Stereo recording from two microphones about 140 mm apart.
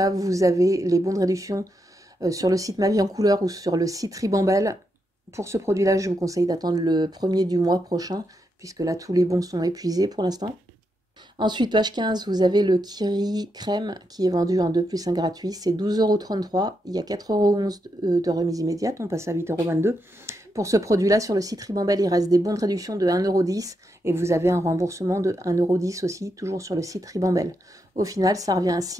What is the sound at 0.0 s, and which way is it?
Speech, 25° right (ahead or behind).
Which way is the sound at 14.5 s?
30° right (ahead or behind).